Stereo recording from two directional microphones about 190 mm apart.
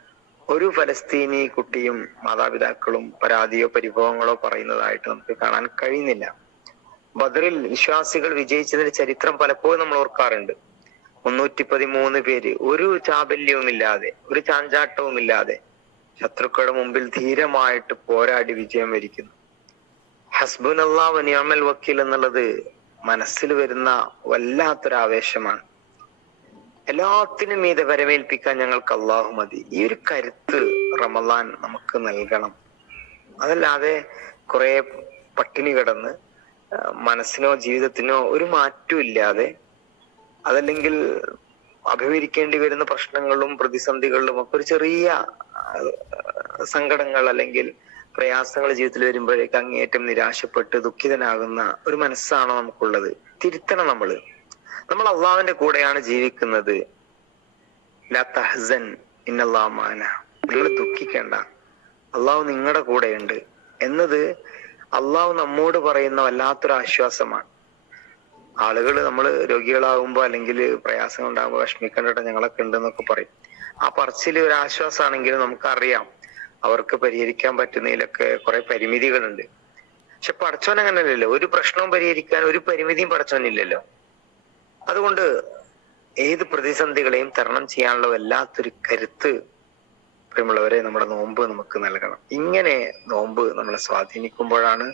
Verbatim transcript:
ഒരു ഫലസ്തീനി കുട്ടിയും മാതാപിതാക്കളും പരാതിയോ പരിഭവങ്ങളോ പറയുന്നതായിട്ട് നമുക്ക് കാണാൻ കഴിയുന്നില്ല. ബദറിൽ വിശ്വാസികൾ വിജയിച്ചതിന്റെ ചരിത്രം പലപ്പോഴും നമ്മൾ ഓർക്കാറുണ്ട്. മുന്നൂറ്റി പതിമൂന്ന് പേര് ഒരു ചാബല്യവുമില്ലാതെ ഒരു ചാഞ്ചാട്ടവും ഇല്ലാതെ ശത്രുക്കളുടെ മുമ്പിൽ ധീരമായിട്ട് പോരാടി വിജയം വരിക്കുന്നു. ഹസ്ബുനല്ലാഹു വ നിഅമൽ വക്കീൽ എന്നുള്ളത് മനസ്സിൽ വരുന്ന വല്ലാത്തൊരാവേശമാണ്. എല്ലാത്തിനും മീതെ വരവേൽപ്പിക്കാൻ ഞങ്ങൾക്ക് അള്ളാഹു മതി. ഈ ഒരു കരുത്ത് റമദാൻ നമുക്ക് നൽകണം. അതല്ലാതെ കുറെ പട്ടിണി കിടന്ന് മനസ്സിനോ ജീവിതത്തിനോ ഒരു മാറ്റവും ഇല്ലാതെ, അതല്ലെങ്കിൽ അഭിമുഖീകരിക്കേണ്ടി വരുന്ന പ്രശ്നങ്ങളും പ്രതിസന്ധികളിലും ഒക്കെ ഒരു ചെറിയ സങ്കടങ്ങൾ അല്ലെങ്കിൽ പ്രയാസങ്ങൾ ജീവിതത്തിൽ വരുമ്പോഴേക്ക് അങ്ങേയറ്റം നിരാശപ്പെട്ട് ദുഃഖിതനാകുന്ന ഒരു മനസ്സാണോ നമുക്കുള്ളത്? തിരുത്തണം. നമ്മള് നമ്മൾ അള്ളാഹുവിന്റെ കൂടെയാണ് ജീവിക്കുന്നത്. ലാ തഹ്സൻ ഇന്നല്ലാഹു മഅനാ, നിങ്ങൾ ദുഃഖിക്കേണ്ട, അള്ളാഹു നിങ്ങളുടെ കൂടെയുണ്ട് എന്നത് അള്ളാഹു നമ്മോട് പറയുന്ന വല്ലാത്തൊരു ആശ്വാസമാണ്. ആളുകൾ നമ്മൾ രോഗികളാകുമ്പോ അല്ലെങ്കിൽ പ്രയാസങ്ങൾ ഉണ്ടാകുമ്പോ വിഷമിക്കേണ്ട, ഞങ്ങളൊക്കെ ഉണ്ടെന്നൊക്കെ പറയും. ആ പറച്ചിൽ ഒരു ആശ്വാസമാണെങ്കിലും നമുക്കറിയാം അവർക്ക് പരിഹരിക്കാൻ പറ്റുന്നതിലൊക്കെ കുറെ പരിമിതികളുണ്ട്. പക്ഷെ പടച്ചോൻ അങ്ങനെയല്ലല്ലോ. ഒരു പ്രശ്നവും പരിഹരിക്കാൻ ഒരു പരിമിതിയും പടച്ചോനില്ലല്ലോ. അതുകൊണ്ട് ഏത് പ്രതിസന്ധികളെയും തരണം ചെയ്യാനുള്ള വല്ലാത്തൊരു കരുത്ത് പ്രിയമുള്ളവരെ നമ്മുടെ നോമ്പ് നമുക്ക് നൽകണം. ഇങ്ങനെ നോമ്പ് നമ്മളെ സ്വാധീനിക്കുമ്പോഴാണ്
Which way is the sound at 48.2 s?
55° right (ahead or behind).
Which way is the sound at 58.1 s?
55° right (ahead or behind).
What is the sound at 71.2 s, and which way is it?
A man's voice, 55° right (ahead or behind).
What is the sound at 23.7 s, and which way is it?
A man's voice, 55° right (ahead or behind).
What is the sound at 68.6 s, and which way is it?
A man's voice, 55° right (ahead or behind).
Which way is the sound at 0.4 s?
55° right (ahead or behind).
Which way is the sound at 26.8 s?
55° right (ahead or behind).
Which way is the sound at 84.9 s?
55° right (ahead or behind).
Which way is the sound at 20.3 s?
55° right (ahead or behind).